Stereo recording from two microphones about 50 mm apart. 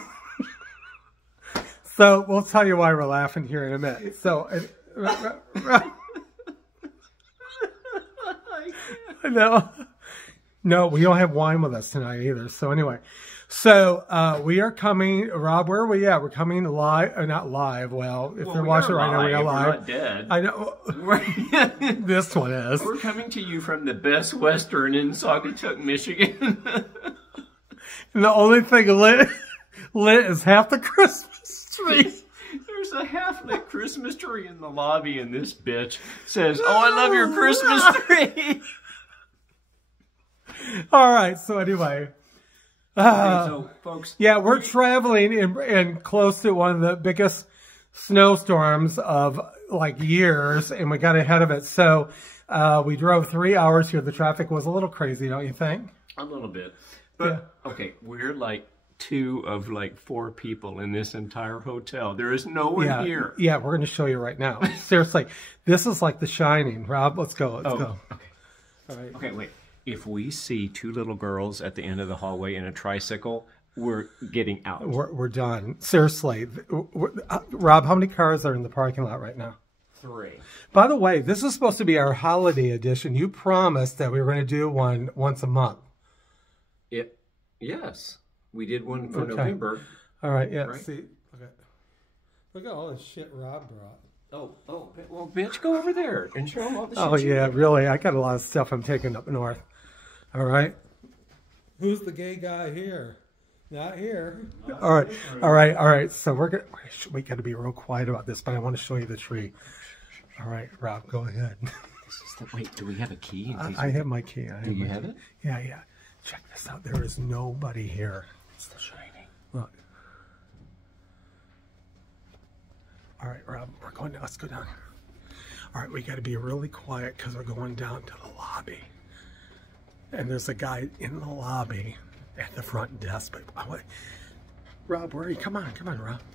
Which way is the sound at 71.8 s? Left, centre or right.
Right.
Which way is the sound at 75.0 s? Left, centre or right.
Centre.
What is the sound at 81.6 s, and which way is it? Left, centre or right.
Speech, left.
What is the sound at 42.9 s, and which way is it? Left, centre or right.
A man's voice, left.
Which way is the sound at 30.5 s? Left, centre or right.
Left.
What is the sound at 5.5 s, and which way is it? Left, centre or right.
Chuckle, centre.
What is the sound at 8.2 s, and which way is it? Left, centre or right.
Chuckle, left.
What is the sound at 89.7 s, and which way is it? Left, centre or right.
Speech, left.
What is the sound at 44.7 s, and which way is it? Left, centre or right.
A man's voice, centre.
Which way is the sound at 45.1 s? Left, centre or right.
Left.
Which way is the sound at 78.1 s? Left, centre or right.
Left.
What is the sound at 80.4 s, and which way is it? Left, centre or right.
Speech, centre.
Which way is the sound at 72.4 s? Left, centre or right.
Centre.